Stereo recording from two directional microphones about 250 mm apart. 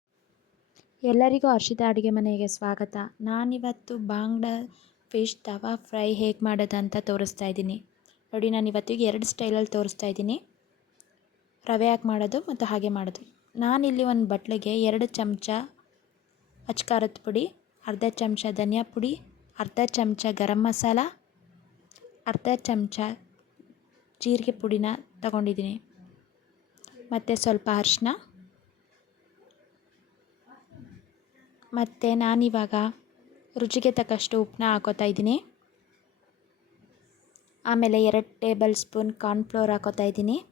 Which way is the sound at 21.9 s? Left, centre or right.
Left.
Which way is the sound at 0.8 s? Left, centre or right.
Left.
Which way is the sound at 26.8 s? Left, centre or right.
Left.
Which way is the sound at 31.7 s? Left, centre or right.
Left.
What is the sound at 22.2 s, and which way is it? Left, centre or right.
A woman's voice, left.